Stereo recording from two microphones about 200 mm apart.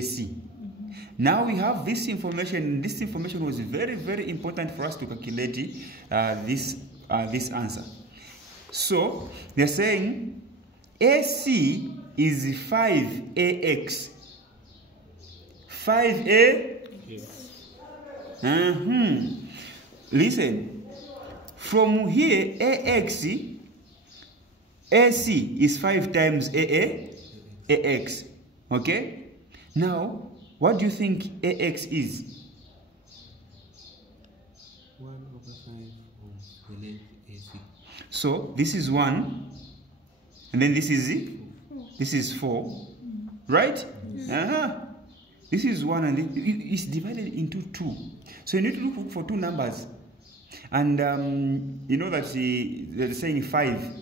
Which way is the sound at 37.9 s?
60° right (ahead or behind).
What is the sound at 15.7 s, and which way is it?
Speech, 50° right (ahead or behind).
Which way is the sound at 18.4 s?
55° right (ahead or behind).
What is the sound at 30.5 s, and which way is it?
A man's voice, 60° right (ahead or behind).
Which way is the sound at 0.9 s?
55° right (ahead or behind).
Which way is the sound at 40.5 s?
60° right (ahead or behind).